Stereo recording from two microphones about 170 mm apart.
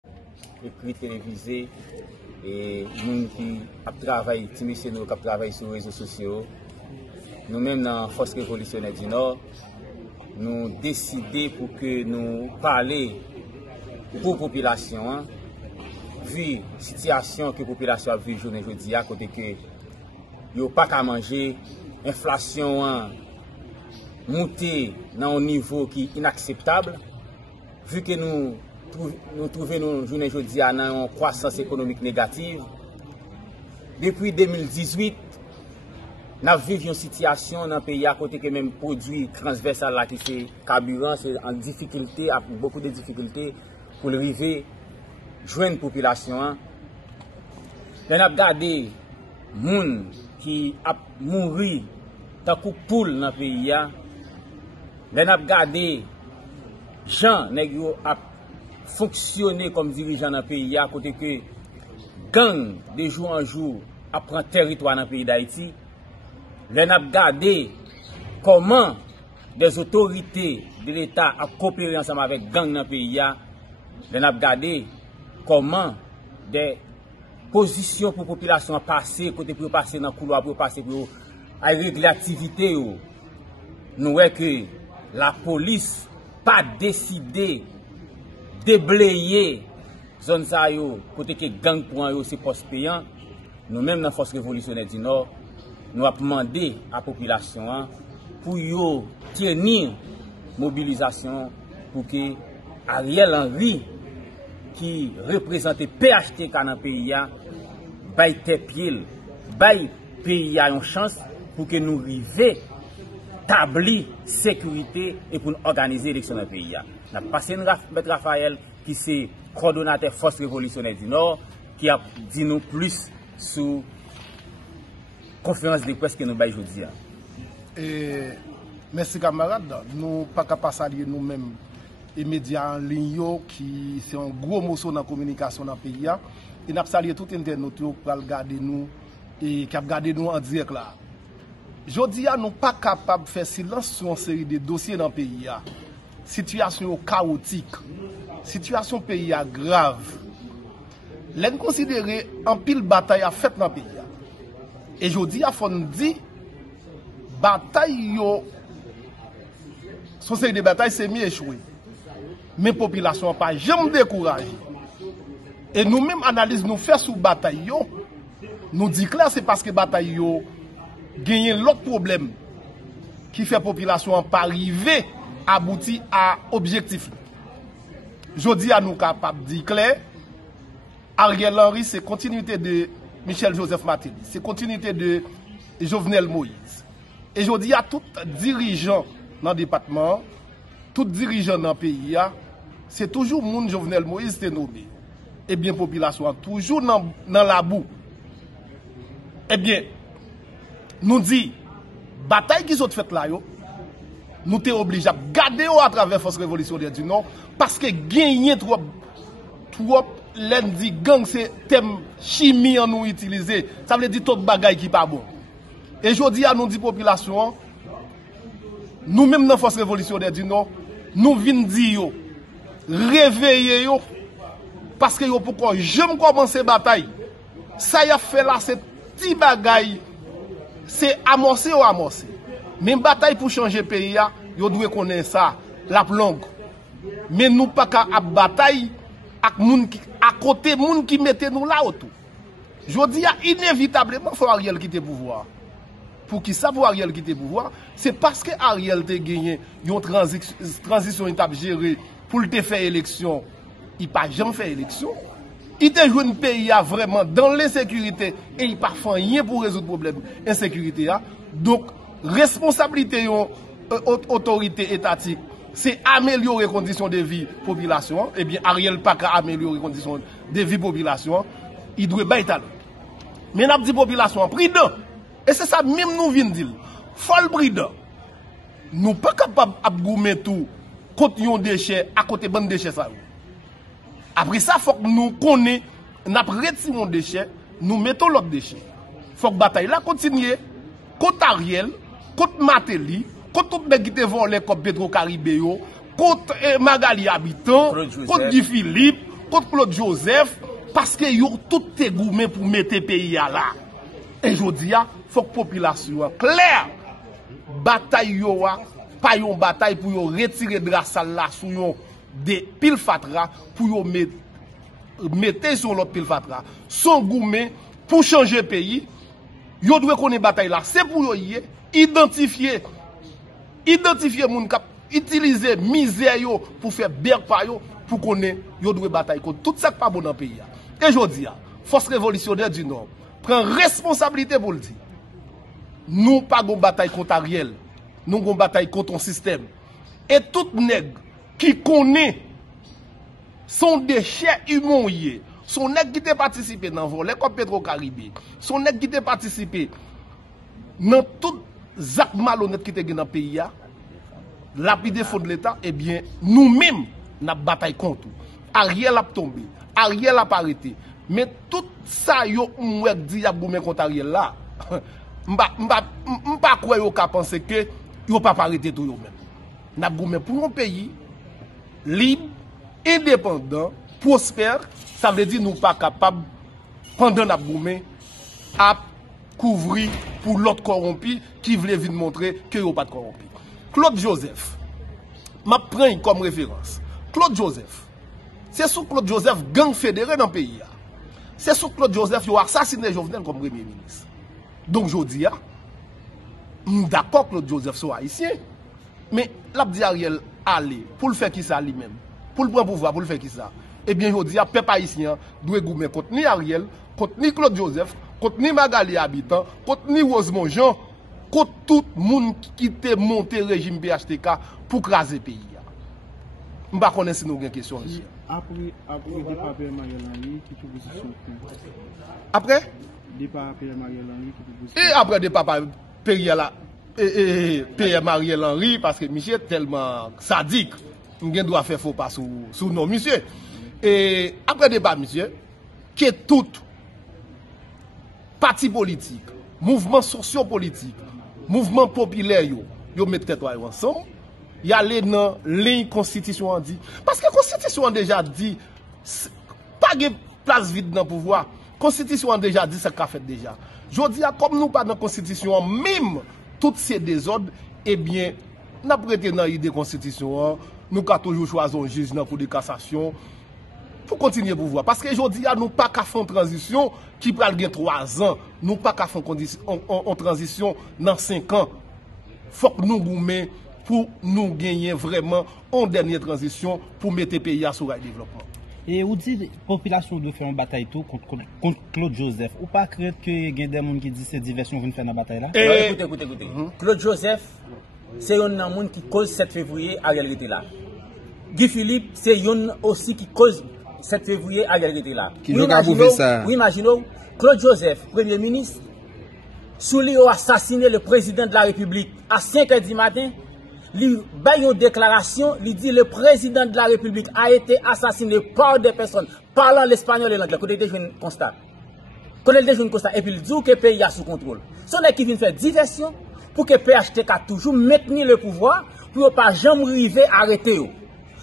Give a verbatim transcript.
écrit télévisé et nous qui travaillons, petit monsieur nous qui travaillent sur les réseaux sociaux. Nous-mêmes dans la Force révolutionnaire du Nord, nous décidons pour que nous parlions pour la population, hein, vu la situation que la population a vue aujourd'hui, à côté que il n'y a pas qu'à manger, l'inflation hein, montée dans un niveau qui est inacceptable, vu que nous nous trouvons aujourd'hui dans une croissance économique négative. Depuis deux mille dix-huit, nous vivons une situation dans le pays à côté que même produit transversal là qui c'est carburant, c'est en difficulté, avec beaucoup de difficultés pour arriver à joindre la population. Hein. Nous avons regardé les gens qui ont mouru dans le poule dans le pays. Nous avons regardé les gens qui ont fonctionné comme dirigeants dans le pays à côté que gang de jour en jour apprend territoire dans le pays d'Haïti. Nous avons regardé comment des autorités de l'État ont coopéré ensemble avec gang dans le pays. Nous avons regardé comment des positions pour la population passent, côté pour passer dans le couloir, pour passer pour régler l'activité. Nous voyons que la police n'a pas décidé de déblayer zone ça yo côté que gang pour yo c'est poste payant. Nous même dans la Force révolutionnaire du Nord, nous avons demandé à la population hein, pour yo tenir mobilisation pour que Ariel Henry qui représente P H T K dans le pays baille tête pied, baille pays a une chance pour que nous arrivions établir sécurité et pour organiser l'élection dans le pays. Nous avons passé M. Raphaël, qui est coordonnateur Force révolutionnaire du Nord, qui a dit nous plus sur la conférence de presse que nous avons aujourd'hui. Et merci camarades, nous ne pouvons pas passer nous-mêmes les médias en ligne qui sont un gros morceau dans la communication dans le pays. Et nous avons salué tout internaute pour regarder nous et qui a regardé nous en direct là. Aujourd'hui, nous ne sommes pas capables de faire silence sur une série de dossiers dans le pays. Situation chaotique, situation pays grave. L'on considère en pile bataille à fait dans le pays. Et aujourd'hui, il faut nous dire bataille, son série de batailles, c'est mieux échoué. Mais la population n'a pas jamais découragé. Et nous-mêmes, analyse nous fait sur bataille, nous dit que là, c'est parce que bataille gagne l'autre problème qui fait la population pas arriver aboutir à objectif. Je dis à nous capables de dire clair, Ariel Henry, c'est continuité de Michel Joseph Martelly, c'est continuité de Jovenel Moïse. Et je dis à tout dirigeant dans le département, tout dirigeant dans le pays, c'est toujours moun Jovenel Moïse qui est nommé. Et bien, la population toujours dans, dans la boue. Eh bien, nous dit, bataille qui sont faites là, yo, nous sommes obligés à garder à travers la Force révolutionnaire du Nord parce que gagner trop, trop, lundi, gang, c'est thème chimie en nous utiliser. Ça veut dire tout bagaille qui n'est pas bon. Et je dis à nous, dit population, nous-mêmes dans la Force révolutionnaire du Nord, nous venons dire, réveillez yo, parce que yo pourquoi j'aime commencer la bataille. Ça y a fait là, c'est petit bagaille. C'est amorcé ou amorcé. Mais une bataille pour changer le pays, vous devez connaître ça, la longue. Mais nous pas qu'à bataille avec moun qui à côté moun qui mettent nous là autour. Je dis inévitablement faut Ariel quitter le pouvoir. Pour qui ça pour Ariel quitter le pouvoir, c'est parce que Ariel a gagné une transition étape gérée pour te faire élection. Il n'a pas jamais fait élection. Il te joué un pays vraiment dans l'insécurité et il n'a pas fait rien pour résoudre le problème d'insécurité. Donc, responsabilité de l'autorité étatique, c'est améliorer les conditions de vie de la population. Eh bien, Ariel n'a pas qu'à améliorer les conditions de vie de la population. Il doit bailler talent. Mais nous avons dit population prudent. Et c'est ça même nous venons dire. Faut le prudent. Nous pas capable de goumer tout contre yon déchet à côté ban déchet ça. Après ça faut que nous connaissons n'a retiré un déchet, nous mettons l'autre déchet. Faut que bataille là continue contre Ariel, contre Matéli, contre tout nèg qui te volé comme Pedro Caribe yo, contre Magali Habitant, contre Guy Philippe, contre Claude Joseph parce que yo tout te goumé pour mettre pays là. Et jodi a faut que population clair bataille yo pas yon bataille pour yo retirer drasal là sous yon de pile fatra pour yo mettre mettez sur l'autre pile fatra son goumé pour changer pays. Yo doit connaître bataille là, c'est pour yo identifier identifier moun kap utiliser misère yo pour faire berk pa yo pour connaître yo doit bataille contre tout ça pas bon dans pays. Et jodi a force révolutionnaire du Nord prend responsabilité pour le dire. Nous pas gon bataille contre Ariel, nous gon bataille contre un système. Et tout nègre qui connaît son déchet humain, son nègre qui te participé dans voler comme Pedro Caribe, son nègre qui te participé dans tout actes malhonnêtes qui te dans le pays, lapide fond de l'État, eh bien, nous-mêmes, nous bataille contre. Ariel a tombé, Ariel a arrêté. Mais tout ça, yo m'oué dit a goumé contre Ariel là. M'pa m'pa quoi yo ka penser que yo pas arrêter tout yo même. N'a goumé pour un pays libre, indépendant, prospère, ça veut dire nous pas capable pendant n'a goumé à couvrir pour l'autre corrompu qui voulait venir montrer que yo pas de corrompu. Claude Joseph m'a prend comme référence. Claude Joseph, c'est sous Claude Joseph gang fédéré dans le pays. C'est sous Claude Joseph qui a assassiné Jovenel comme premier ministre. Donc je dis, d'accord que Claude Joseph soit haïtien, mais la dit Ariel aller pour le faire qui ça lui-même, pour le prendre pouvoir, pour le faire qui ça. Eh bien je dis, le peuple haïtien doit goumer contre ni Ariel, contre ni Claude Joseph, contre ni Magali Habitant, contre ni Rosemont Jean, contre tout le monde qui te monté le régime P H T K pour craser le pays. Je ne sais pas si nous avons une question. Après, après le départ de Mariel Henry, qui trouve position. Après départ de Mariel Henry, qui trouve position. Et après le départ de P. Mariel Henry, parce que monsieur est tellement sadique, il doit faire faux pas sous nos monsieur. Et après le départ, monsieur, que tout parti politique, mouvement socio-politique, mouvement populaire, yo, yo mettent tête ensemble. Il y a les dans ligne constitution en dit. Parce que la constitution a déjà dit, pas de place vide dans le pouvoir. La constitution a déjà dit ce qu'a fait déjà. Je dis, comme nous pas dans la constitution, même tous ces désordres, eh bien, nous avons prêté dans l'idée de la constitution, nous avons toujours choisi un juge dans la cour de cassation pour continuer le pouvoir. Parce que je dis, nous pas qu'à faire une transition qui prend trois ans, nous pas qu'à faire une transition dans cinq ans. Il faut que nous goumions pour nous gagner vraiment en dernière transition pour mettre le pays sur le développement. Et vous dites que la population doit faire une bataille tout contre, contre Claude Joseph. Ou pas craindre qu'il y ait des gens qui disent que c'est diversion qui faire dans la bataille là? Et... Écoutez, écoutez, écoutez. Mm-hmm. Claude Joseph, c'est un monde qui cause sept février Ariel était là. Guy Philippe, c'est un aussi qui cause sept février Ariel était là. Qui joue à bouffer ça? Oui, imaginez, Claude Joseph, Premier ministre, sous lui a assassiné le président de la République à cinq heures du matin. Il a une déclaration, il dit le président de la République a été assassiné par des personnes parlant l'espagnol et l'anglais. Quand il a un constat. Quand il a un constat, et puis il dit que le pays est sous contrôle. Ce n'est qui vient faire diversion pour que P H T K toujours maintenir le pouvoir pour ne pas jamais arriver à arrêter.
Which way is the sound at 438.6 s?
Centre (ahead or behind).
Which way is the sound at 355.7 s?
Centre (ahead or behind).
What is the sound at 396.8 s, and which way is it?
Speech, centre (ahead or behind).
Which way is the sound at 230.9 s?
Centre (ahead or behind).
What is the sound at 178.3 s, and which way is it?
A man's voice, 5° right (ahead or behind).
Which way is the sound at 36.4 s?
20° left (ahead or behind).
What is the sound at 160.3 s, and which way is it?
A man's voice, centre (ahead or behind).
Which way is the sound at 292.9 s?
5° right (ahead or behind).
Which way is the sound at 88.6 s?
20° left (ahead or behind).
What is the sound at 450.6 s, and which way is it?
Speech, centre (ahead or behind).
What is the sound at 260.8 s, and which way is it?
A man's voice, centre (ahead or behind).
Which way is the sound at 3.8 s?
20° left (ahead or behind).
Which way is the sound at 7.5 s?
20° left (ahead or behind).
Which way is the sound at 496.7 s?
20° left (ahead or behind).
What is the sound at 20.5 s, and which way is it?
A man's voice, 20° left (ahead or behind).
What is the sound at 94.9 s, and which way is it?
A man's voice, 20° left (ahead or behind).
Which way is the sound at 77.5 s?
20° left (ahead or behind).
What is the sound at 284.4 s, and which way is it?
A man's voice, 5° right (ahead or behind).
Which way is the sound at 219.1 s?
Centre (ahead or behind).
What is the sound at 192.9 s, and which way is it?
A man's voice, centre (ahead or behind).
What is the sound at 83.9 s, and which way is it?
A man's voice, 20° left (ahead or behind).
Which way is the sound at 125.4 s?
15° left (ahead or behind).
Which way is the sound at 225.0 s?
Centre (ahead or behind).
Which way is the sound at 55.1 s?
20° left (ahead or behind).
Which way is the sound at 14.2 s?
20° left (ahead or behind).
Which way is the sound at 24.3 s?
20° left (ahead or behind).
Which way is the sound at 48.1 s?
20° left (ahead or behind).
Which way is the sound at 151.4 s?
5° right (ahead or behind).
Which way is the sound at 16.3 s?
20° left (ahead or behind).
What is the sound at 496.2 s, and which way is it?
A man's voice, centre (ahead or behind).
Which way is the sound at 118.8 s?
15° left (ahead or behind).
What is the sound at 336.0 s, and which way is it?
A man's voice, centre (ahead or behind).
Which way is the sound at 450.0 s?
Centre (ahead or behind).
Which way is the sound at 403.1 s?
Centre (ahead or behind).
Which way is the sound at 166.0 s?
5° right (ahead or behind).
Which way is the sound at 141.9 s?
5° right (ahead or behind).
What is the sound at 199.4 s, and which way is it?
A man's voice, 5° right (ahead or behind).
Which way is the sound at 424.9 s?
5° right (ahead or behind).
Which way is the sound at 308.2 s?
Centre (ahead or behind).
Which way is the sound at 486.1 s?
20° left (ahead or behind).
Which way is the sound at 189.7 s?
Centre (ahead or behind).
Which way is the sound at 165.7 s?
5° right (ahead or behind).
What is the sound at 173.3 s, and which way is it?
A man's voice, centre (ahead or behind).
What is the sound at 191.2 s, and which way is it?
A man's voice, 5° right (ahead or behind).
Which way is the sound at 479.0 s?
50° left (ahead or behind).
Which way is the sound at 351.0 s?
5° right (ahead or behind).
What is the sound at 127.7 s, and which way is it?
A man's voice, centre (ahead or behind).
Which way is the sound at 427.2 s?
Centre (ahead or behind).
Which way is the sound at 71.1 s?
15° left (ahead or behind).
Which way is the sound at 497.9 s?
20° left (ahead or behind).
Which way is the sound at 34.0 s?
20° left (ahead or behind).